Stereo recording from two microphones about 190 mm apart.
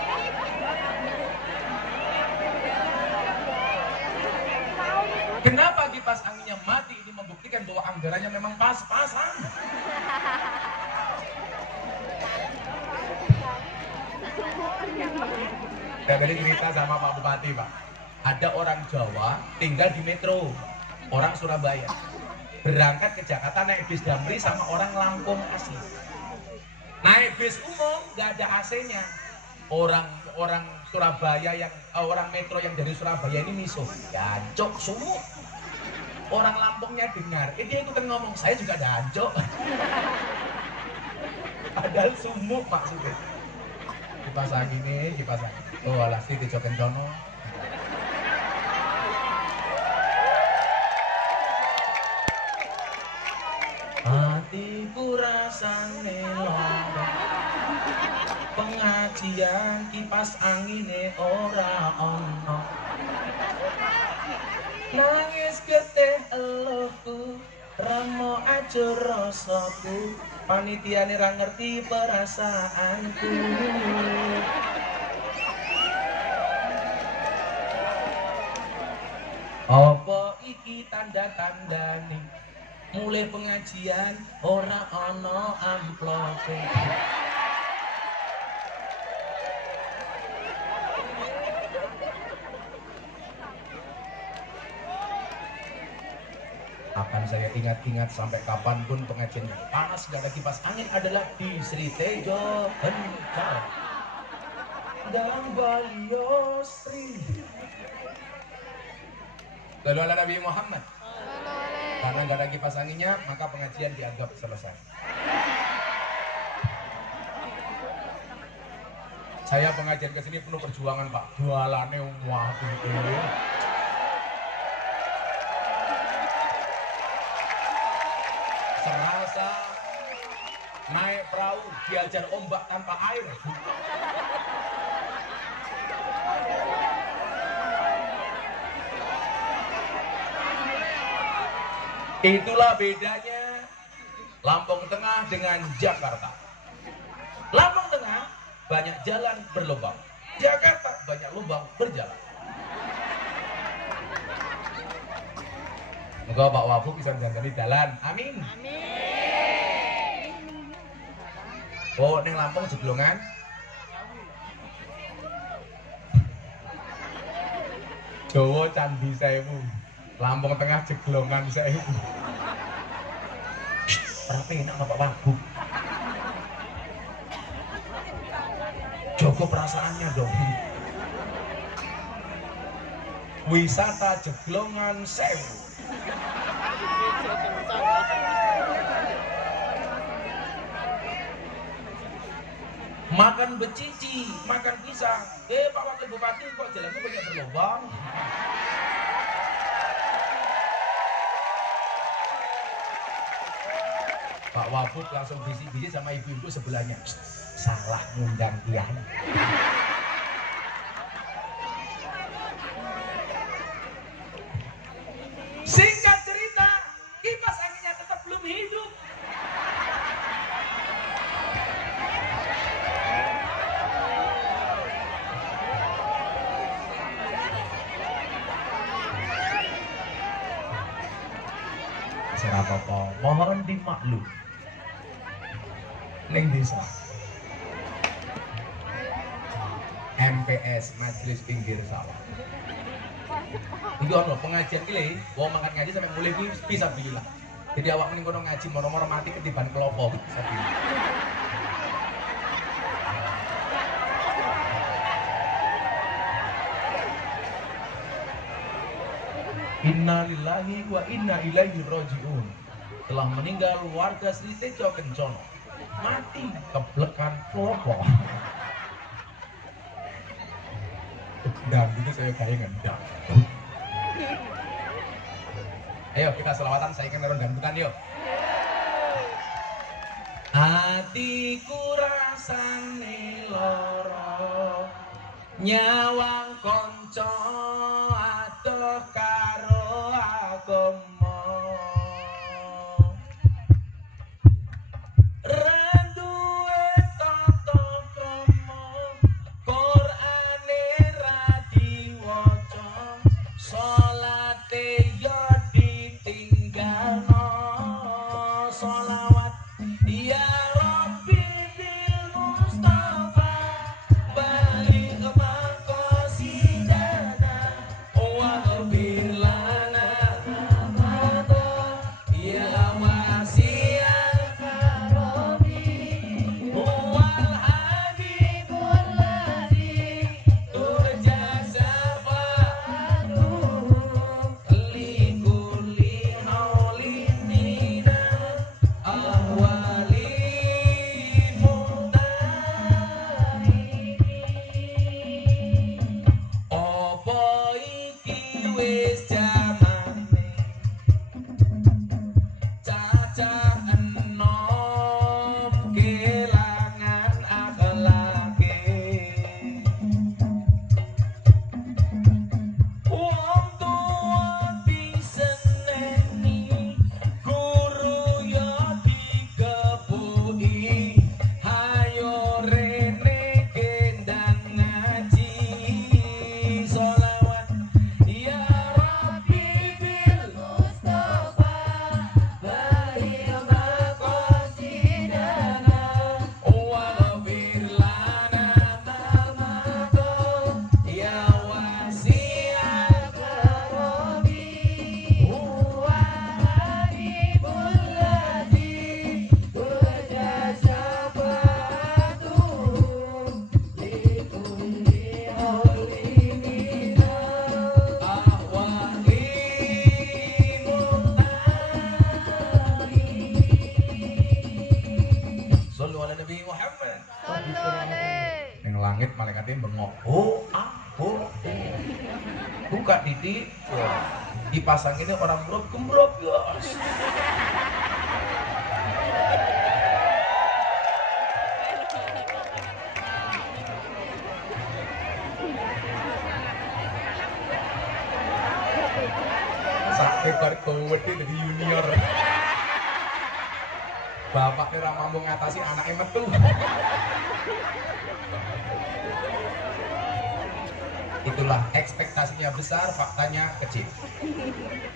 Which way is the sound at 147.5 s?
35° right (ahead or behind).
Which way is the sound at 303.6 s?
35° right (ahead or behind).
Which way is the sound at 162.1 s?
35° right (ahead or behind).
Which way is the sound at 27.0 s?
30° right (ahead or behind).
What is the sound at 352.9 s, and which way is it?
Music, 30° right (ahead or behind).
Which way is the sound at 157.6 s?
35° right (ahead or behind).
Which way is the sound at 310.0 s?
30° right (ahead or behind).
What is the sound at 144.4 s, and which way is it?
A man's voice, 35° right (ahead or behind).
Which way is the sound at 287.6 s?
30° right (ahead or behind).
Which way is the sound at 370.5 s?
30° right (ahead or behind).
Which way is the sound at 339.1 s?
35° right (ahead or behind).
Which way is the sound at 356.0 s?
30° right (ahead or behind).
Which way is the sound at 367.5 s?
30° right (ahead or behind).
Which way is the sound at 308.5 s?
30° right (ahead or behind).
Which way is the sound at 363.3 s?
30° right (ahead or behind).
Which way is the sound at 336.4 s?
30° right (ahead or behind).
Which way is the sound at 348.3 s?
30° right (ahead or behind).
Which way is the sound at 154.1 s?
20° right (ahead or behind).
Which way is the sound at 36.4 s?
35° right (ahead or behind).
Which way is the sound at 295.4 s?
35° right (ahead or behind).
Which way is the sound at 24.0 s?
35° right (ahead or behind).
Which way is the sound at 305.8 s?
30° right (ahead or behind).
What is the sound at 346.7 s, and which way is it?
Mantra, 30° right (ahead or behind).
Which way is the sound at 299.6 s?
35° right (ahead or behind).